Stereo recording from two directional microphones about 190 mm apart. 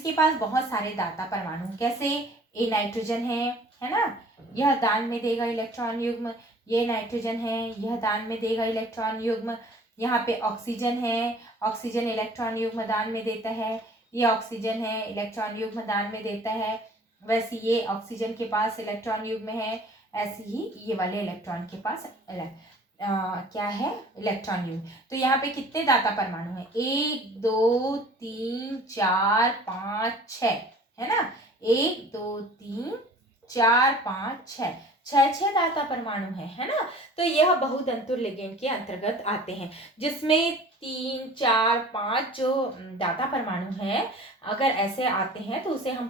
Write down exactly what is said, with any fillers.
इसके पास बहुत सारे दाता परमाणु, कैसे, ए नाइट्रोजन है है ना, यह दान में देगा इलेक्ट्रॉन युग्म, ये नाइट्रोजन है, यह दान में देगा इलेक्ट्रॉन युग्म, यहाँ पे ऑक्सीजन है, ऑक्सीजन इलेक्ट्रॉन युग्म दान में देता है, ये ऑक्सीजन है, इलेक्ट्रॉन युग्म दान में देता है, वैसे ये ऑक्सीजन के पास इलेक्ट्रॉन युग्म है, ऐसे ही ये वाले इलेक्ट्रॉन के पास आ, क्या है, इलेक्ट्रॉन युग्म। तो यहाँ पे कितने दाता परमाणु हैं, एक दो तीन चार पाँच छः, है ना, एक दो तीन चार पाँच छः, छः छः दाता परमाणु हैं, है ना। तो यह बहुतंतुर लिगेंड के अंतर्गत आते हैं, जिसमें तीन चार पाँच जो दाता परमाणु हैं अगर ऐसे आते हैं तो उसे हम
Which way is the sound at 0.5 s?
15° left (ahead or behind).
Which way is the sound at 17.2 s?
15° left (ahead or behind).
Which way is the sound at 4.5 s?
15° left (ahead or behind).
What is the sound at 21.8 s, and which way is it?
A woman's voice, 15° left (ahead or behind).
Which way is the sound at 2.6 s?
15° left (ahead or behind).